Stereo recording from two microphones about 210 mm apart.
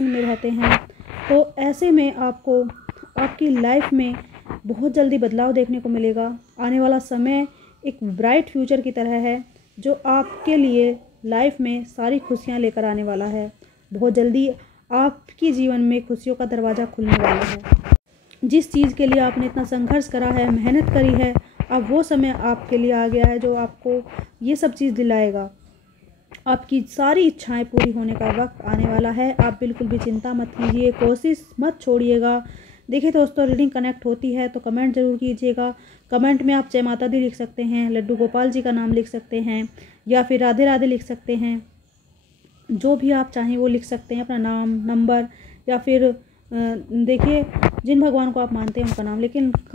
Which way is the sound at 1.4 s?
30° right (ahead or behind).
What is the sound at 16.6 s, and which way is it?
A woman's voice, 35° right (ahead or behind).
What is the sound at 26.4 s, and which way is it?
A woman's voice, 30° right (ahead or behind).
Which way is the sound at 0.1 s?
30° right (ahead or behind).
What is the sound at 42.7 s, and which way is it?
A woman's voice, 35° right (ahead or behind).